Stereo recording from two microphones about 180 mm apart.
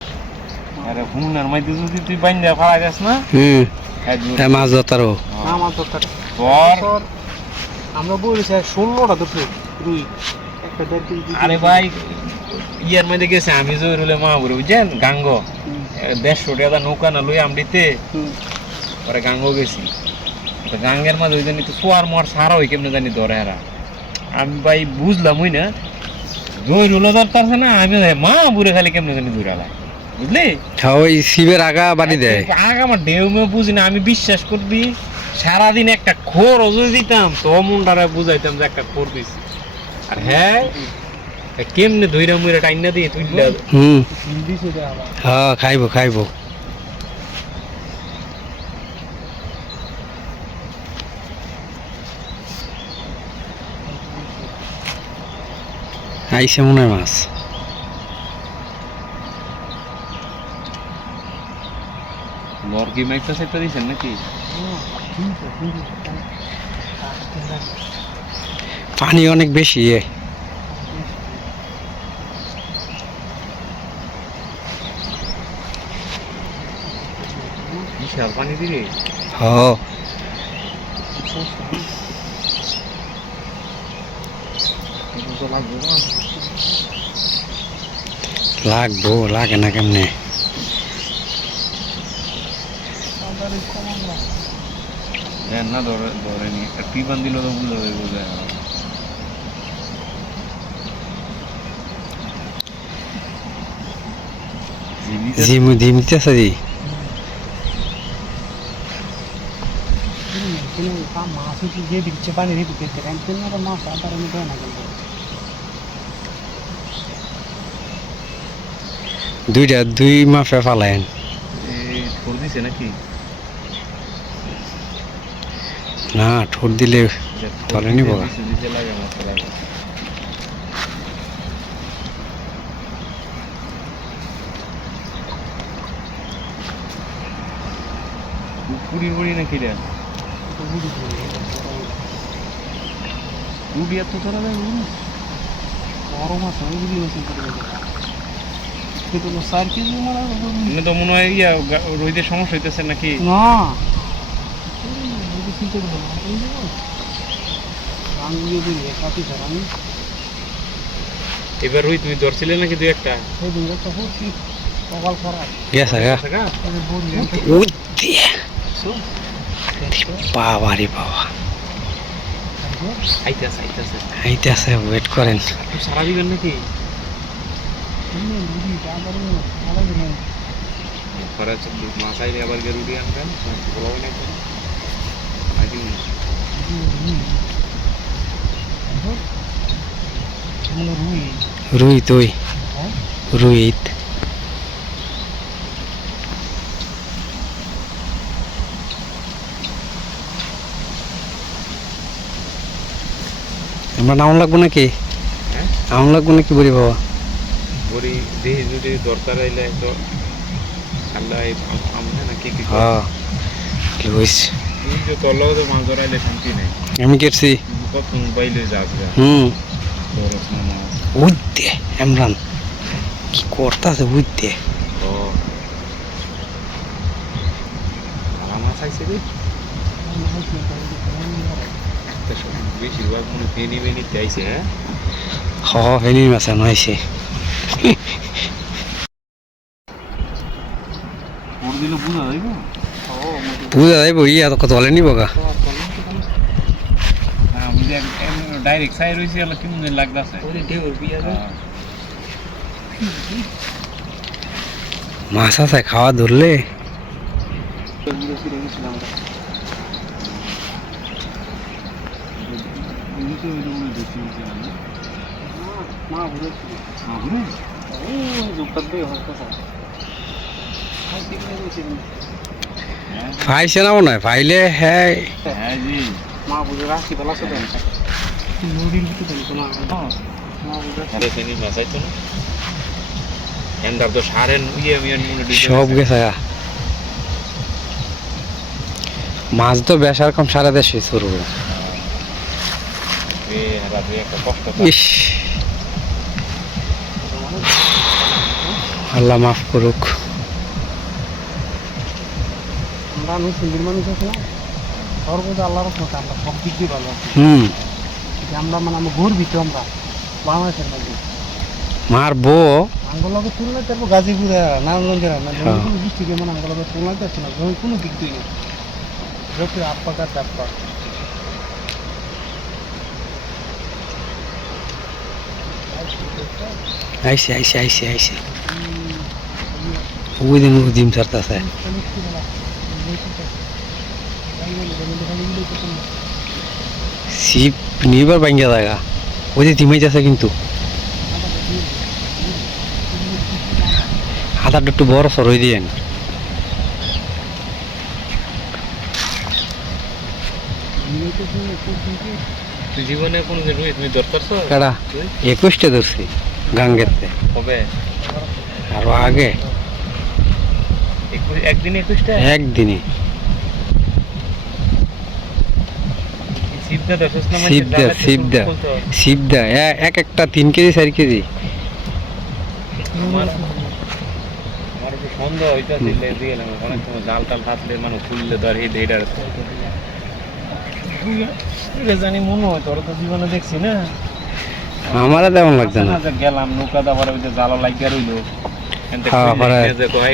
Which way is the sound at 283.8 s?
50° right (ahead or behind).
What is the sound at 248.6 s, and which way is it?
Speech, 60° right (ahead or behind).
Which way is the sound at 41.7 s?
70° right (ahead or behind).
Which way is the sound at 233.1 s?
65° right (ahead or behind).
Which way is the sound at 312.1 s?
5° left (ahead or behind).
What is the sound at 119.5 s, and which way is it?
Speech, centre (ahead or behind).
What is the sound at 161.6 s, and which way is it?
Speech, 65° right (ahead or behind).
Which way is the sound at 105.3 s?
5° left (ahead or behind).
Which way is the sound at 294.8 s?
10° right (ahead or behind).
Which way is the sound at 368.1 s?
10° right (ahead or behind).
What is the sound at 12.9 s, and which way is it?
A man's voice, 60° right (ahead or behind).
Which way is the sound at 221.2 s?
5° left (ahead or behind).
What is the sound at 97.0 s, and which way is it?
Speech, 50° right (ahead or behind).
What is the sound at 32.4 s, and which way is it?
A man's voice, 50° right (ahead or behind).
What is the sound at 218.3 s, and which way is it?
Speech, 65° right (ahead or behind).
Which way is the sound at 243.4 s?
Centre (ahead or behind).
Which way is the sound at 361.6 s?
65° right (ahead or behind).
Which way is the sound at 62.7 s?
55° right (ahead or behind).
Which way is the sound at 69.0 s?
Centre (ahead or behind).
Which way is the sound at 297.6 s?
10° right (ahead or behind).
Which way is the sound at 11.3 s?
60° right (ahead or behind).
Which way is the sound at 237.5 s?
Centre (ahead or behind).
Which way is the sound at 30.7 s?
10° right (ahead or behind).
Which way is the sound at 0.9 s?
35° right (ahead or behind).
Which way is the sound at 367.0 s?
65° right (ahead or behind).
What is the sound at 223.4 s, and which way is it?
Speech, 5° left (ahead or behind).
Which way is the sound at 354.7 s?
5° right (ahead or behind).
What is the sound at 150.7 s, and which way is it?
Speech, 60° right (ahead or behind).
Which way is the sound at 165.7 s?
5° right (ahead or behind).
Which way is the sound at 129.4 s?
5° right (ahead or behind).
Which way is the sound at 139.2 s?
60° right (ahead or behind).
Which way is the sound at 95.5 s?
50° right (ahead or behind).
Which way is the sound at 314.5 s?
45° right (ahead or behind).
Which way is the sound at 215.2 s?
50° right (ahead or behind).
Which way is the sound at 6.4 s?
40° right (ahead or behind).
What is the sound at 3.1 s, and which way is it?
Speech, 10° right (ahead or behind).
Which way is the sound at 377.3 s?
55° right (ahead or behind).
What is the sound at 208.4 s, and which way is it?
Speech, 60° right (ahead or behind).